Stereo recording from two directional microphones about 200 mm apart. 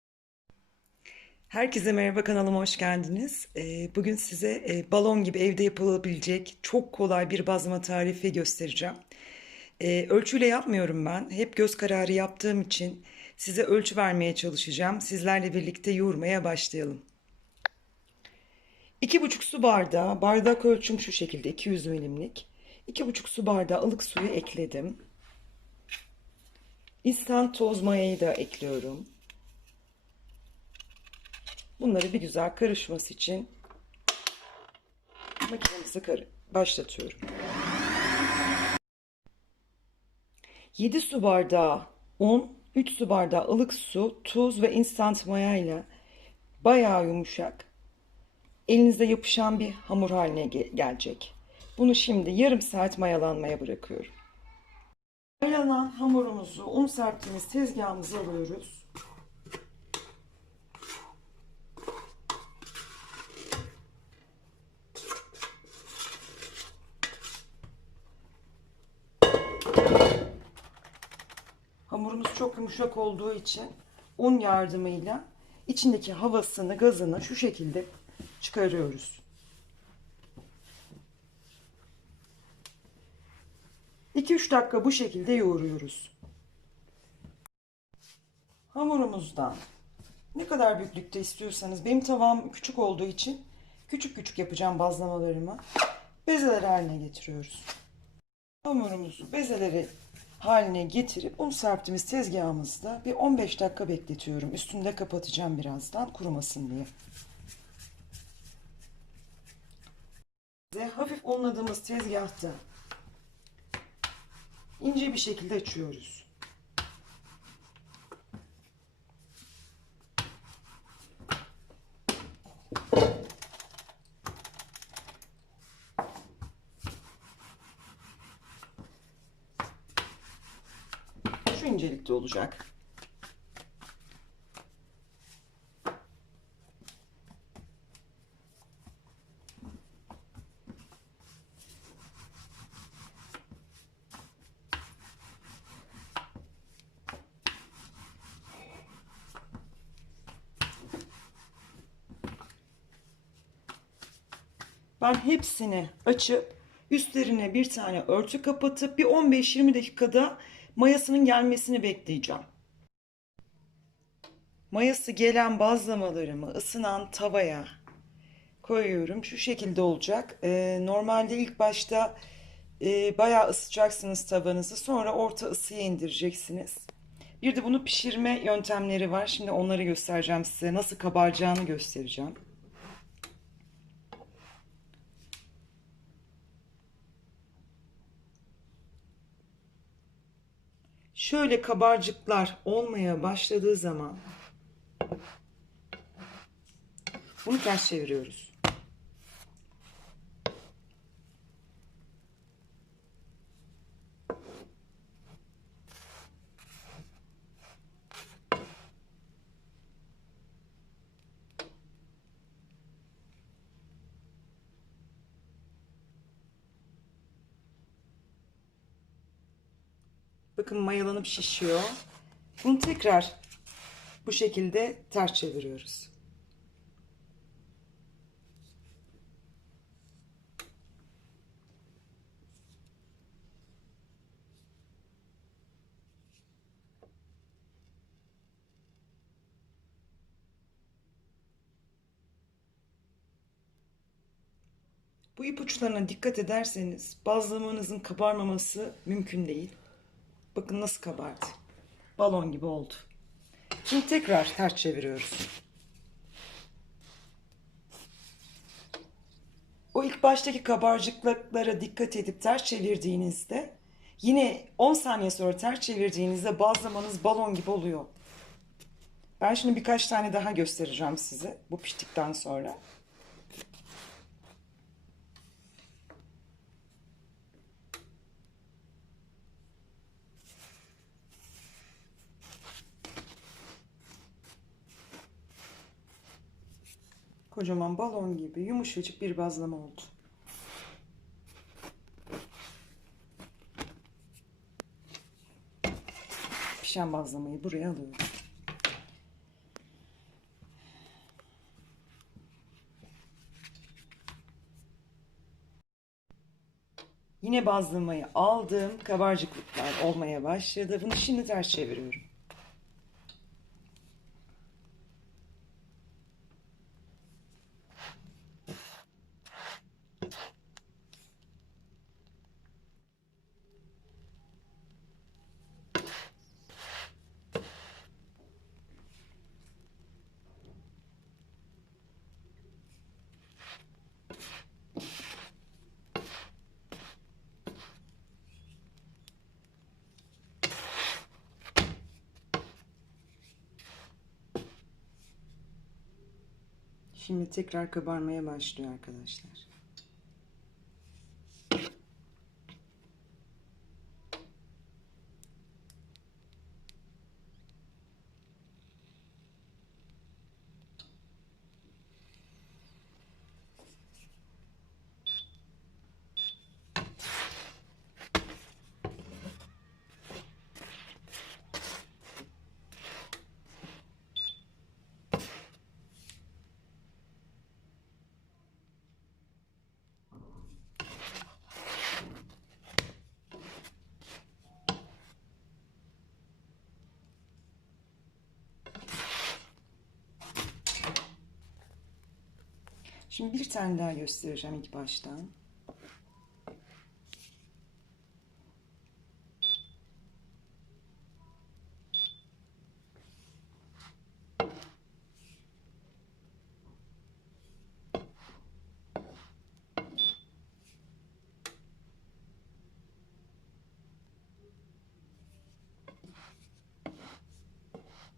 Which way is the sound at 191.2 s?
5° left (ahead or behind).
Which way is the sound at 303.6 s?
55° left (ahead or behind).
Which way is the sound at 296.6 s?
5° left (ahead or behind).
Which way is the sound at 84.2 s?
10° left (ahead or behind).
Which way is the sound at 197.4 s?
10° left (ahead or behind).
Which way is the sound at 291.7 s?
Centre (ahead or behind).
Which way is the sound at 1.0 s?
Centre (ahead or behind).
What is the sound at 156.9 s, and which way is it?
Speech, 35° left (ahead or behind).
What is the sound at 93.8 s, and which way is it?
Speech, 25° left (ahead or behind).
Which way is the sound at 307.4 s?
5° left (ahead or behind).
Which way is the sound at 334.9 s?
5° right (ahead or behind).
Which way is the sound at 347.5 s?
5° left (ahead or behind).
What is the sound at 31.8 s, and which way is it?
Speech, 5° left (ahead or behind).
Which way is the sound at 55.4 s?
25° left (ahead or behind).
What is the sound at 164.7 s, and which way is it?
Speech, centre (ahead or behind).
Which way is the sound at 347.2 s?
10° left (ahead or behind).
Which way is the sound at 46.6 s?
5° left (ahead or behind).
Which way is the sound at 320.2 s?
5° left (ahead or behind).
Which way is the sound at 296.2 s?
10° left (ahead or behind).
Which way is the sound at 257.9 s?
10° right (ahead or behind).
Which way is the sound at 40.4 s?
10° left (ahead or behind).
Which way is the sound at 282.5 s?
5° left (ahead or behind).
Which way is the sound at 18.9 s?
5° left (ahead or behind).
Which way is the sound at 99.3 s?
30° left (ahead or behind).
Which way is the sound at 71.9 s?
25° left (ahead or behind).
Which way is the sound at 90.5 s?
25° left (ahead or behind).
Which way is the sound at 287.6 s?
5° left (ahead or behind).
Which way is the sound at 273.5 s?
5° right (ahead or behind).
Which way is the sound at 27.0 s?
10° left (ahead or behind).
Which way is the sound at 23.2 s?
5° left (ahead or behind).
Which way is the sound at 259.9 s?
5° left (ahead or behind).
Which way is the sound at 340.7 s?
10° left (ahead or behind).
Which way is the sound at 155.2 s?
25° left (ahead or behind).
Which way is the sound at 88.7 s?
25° left (ahead or behind).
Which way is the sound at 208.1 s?
Centre (ahead or behind).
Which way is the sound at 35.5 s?
5° left (ahead or behind).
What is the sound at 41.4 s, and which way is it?
Speech, 10° left (ahead or behind).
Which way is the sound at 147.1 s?
10° left (ahead or behind).